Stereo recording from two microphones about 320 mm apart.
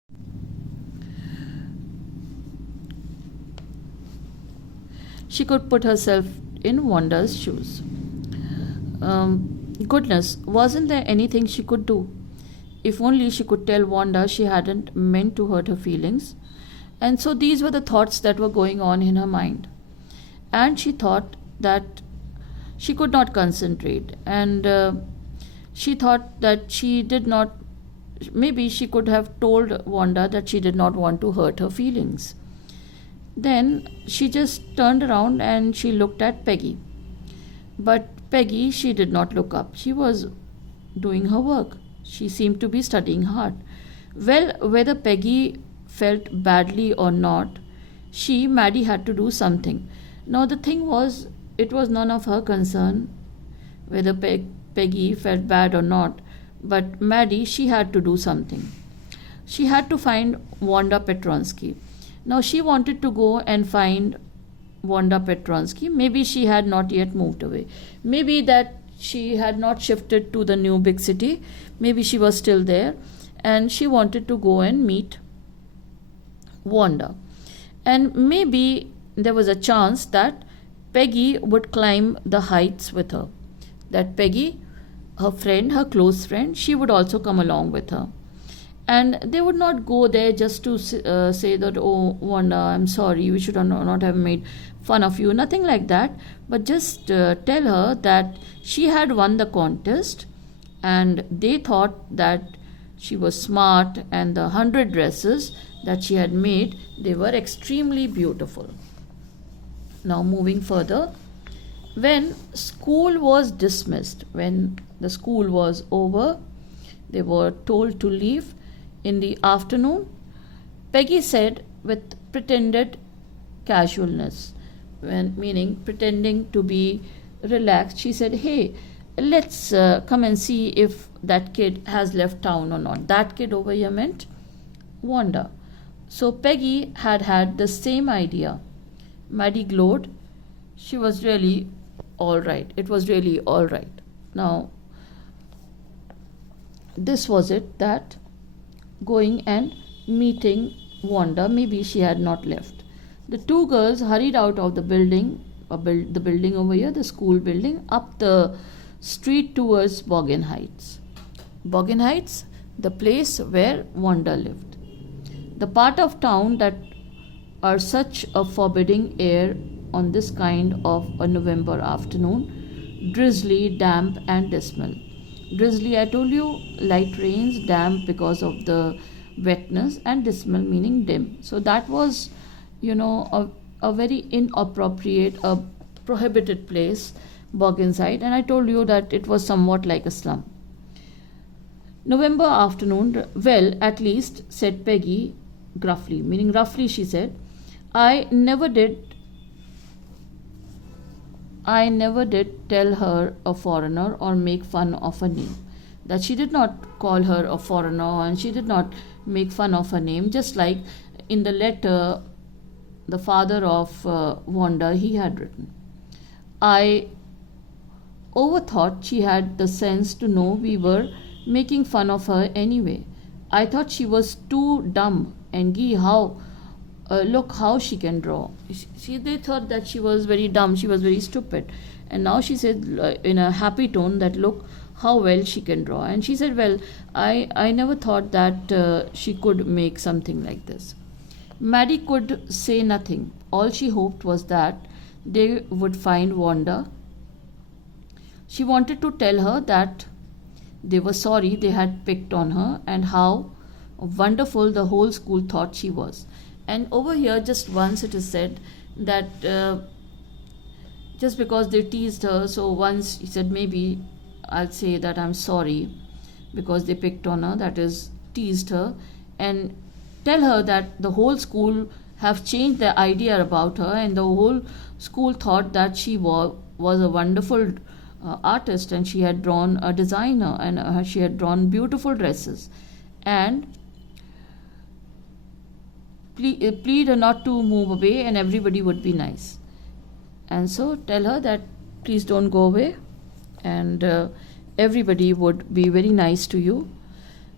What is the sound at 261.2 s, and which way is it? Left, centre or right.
A woman's voice, left.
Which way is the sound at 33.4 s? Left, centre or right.
Left.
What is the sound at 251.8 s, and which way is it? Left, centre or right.
A woman's voice, left.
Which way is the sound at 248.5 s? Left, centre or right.
Left.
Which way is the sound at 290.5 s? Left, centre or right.
Left.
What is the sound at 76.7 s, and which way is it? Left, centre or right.
Speech, left.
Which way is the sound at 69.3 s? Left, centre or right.
Left.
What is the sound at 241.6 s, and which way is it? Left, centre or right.
Speech, left.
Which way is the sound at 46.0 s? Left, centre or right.
Left.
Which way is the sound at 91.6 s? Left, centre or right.
Left.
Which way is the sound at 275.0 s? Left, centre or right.
Left.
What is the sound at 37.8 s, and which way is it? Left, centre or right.
Speech, left.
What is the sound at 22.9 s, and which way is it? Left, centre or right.
Speech, left.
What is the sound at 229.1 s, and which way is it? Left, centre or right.
Speech, left.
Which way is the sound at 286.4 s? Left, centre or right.
Left.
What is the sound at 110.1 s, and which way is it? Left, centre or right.
Speech, left.